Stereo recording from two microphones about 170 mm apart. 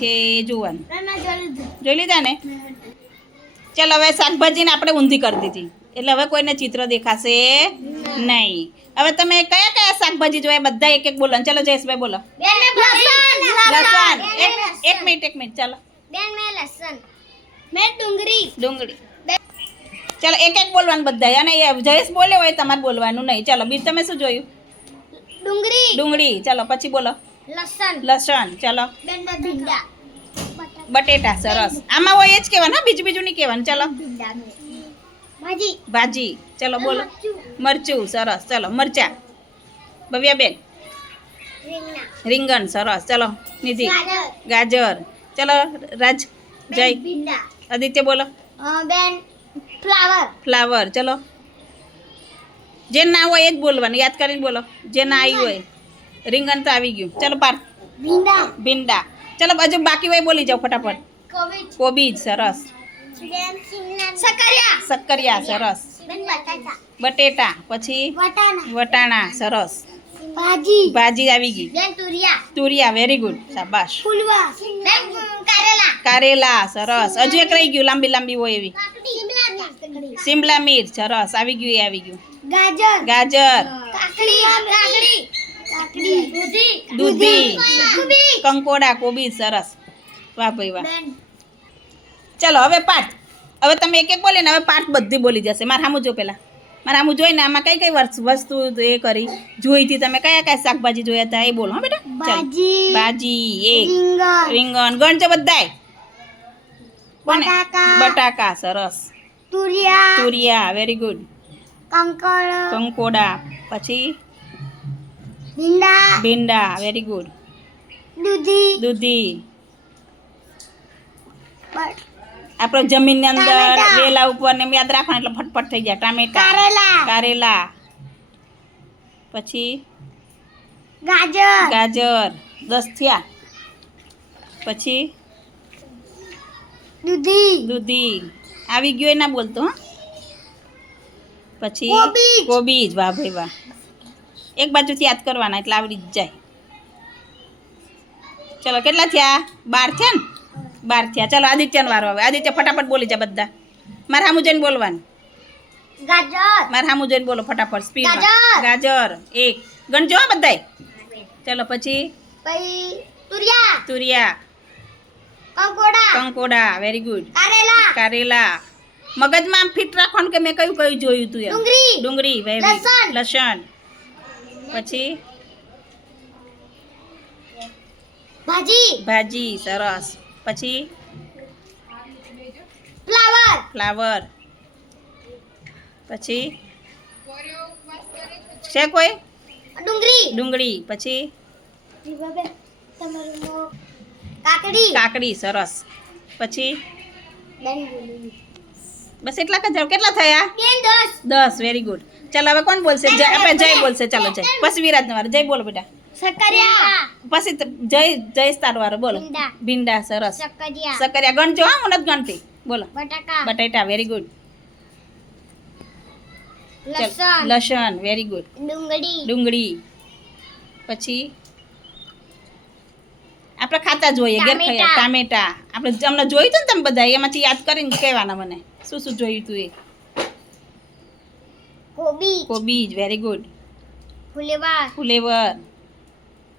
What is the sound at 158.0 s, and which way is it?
A child's voice, 25° right (ahead or behind).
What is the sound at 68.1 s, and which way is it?
A child's voice, 40° right (ahead or behind).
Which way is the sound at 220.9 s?
Centre (ahead or behind).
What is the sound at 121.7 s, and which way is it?
Speech, 15° right (ahead or behind).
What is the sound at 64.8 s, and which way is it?
A woman's voice, 5° left (ahead or behind).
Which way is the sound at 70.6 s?
45° right (ahead or behind).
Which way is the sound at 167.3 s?
20° right (ahead or behind).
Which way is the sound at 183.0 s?
25° right (ahead or behind).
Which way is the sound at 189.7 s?
30° right (ahead or behind).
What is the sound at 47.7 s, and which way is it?
A woman's voice, centre (ahead or behind).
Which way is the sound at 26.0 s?
10° left (ahead or behind).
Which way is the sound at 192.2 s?
45° right (ahead or behind).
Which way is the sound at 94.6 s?
20° right (ahead or behind).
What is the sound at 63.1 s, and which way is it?
A child's voice, 5° right (ahead or behind).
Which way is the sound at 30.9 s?
5° left (ahead or behind).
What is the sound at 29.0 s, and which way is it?
A child's voice, 75° left (ahead or behind).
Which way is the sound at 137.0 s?
20° right (ahead or behind).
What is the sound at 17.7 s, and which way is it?
A child's voice, 30° left (ahead or behind).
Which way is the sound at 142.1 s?
20° right (ahead or behind).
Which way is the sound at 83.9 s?
50° left (ahead or behind).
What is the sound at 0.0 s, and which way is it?
A woman's voice, 5° left (ahead or behind).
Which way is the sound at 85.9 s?
50° right (ahead or behind).